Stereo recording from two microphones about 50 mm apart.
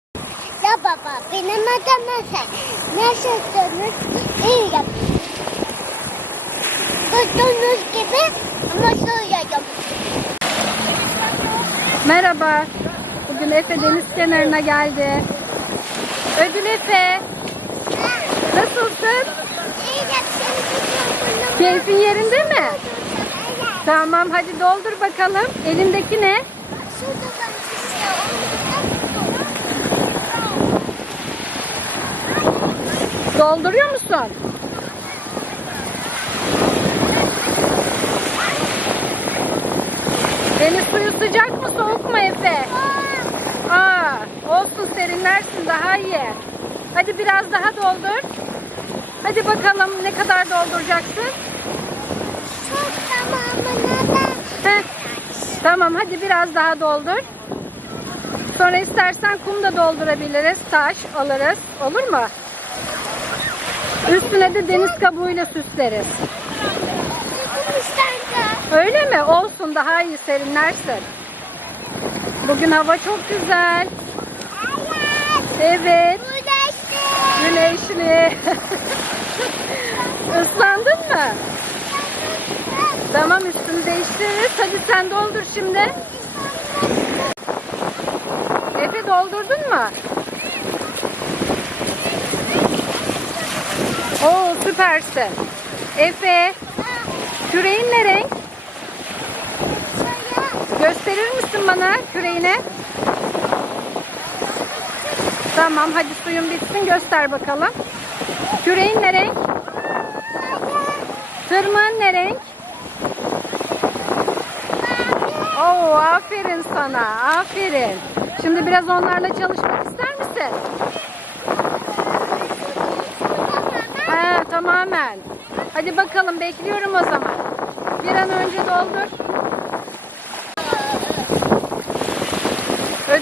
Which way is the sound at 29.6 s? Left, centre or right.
Left.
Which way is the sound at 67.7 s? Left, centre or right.
Left.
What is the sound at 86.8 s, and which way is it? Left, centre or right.
Vehicle, left.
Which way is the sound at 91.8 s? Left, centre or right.
Right.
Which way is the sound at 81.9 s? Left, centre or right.
Right.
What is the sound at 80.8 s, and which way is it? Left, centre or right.
Speech, left.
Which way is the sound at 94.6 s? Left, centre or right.
Left.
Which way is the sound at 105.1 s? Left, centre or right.
Left.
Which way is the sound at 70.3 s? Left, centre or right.
Centre.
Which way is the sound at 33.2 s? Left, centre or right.
Left.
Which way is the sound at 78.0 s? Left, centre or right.
Left.